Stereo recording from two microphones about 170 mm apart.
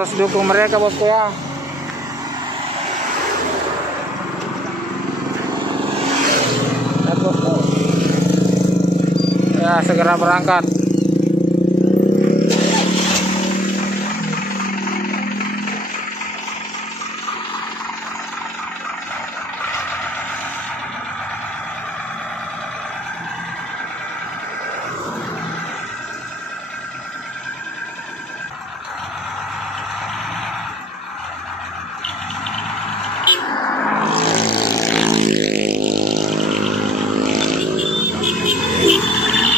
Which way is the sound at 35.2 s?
65° right (ahead or behind).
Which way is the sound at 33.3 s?
25° left (ahead or behind).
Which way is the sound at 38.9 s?
5° left (ahead or behind).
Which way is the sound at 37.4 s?
50° right (ahead or behind).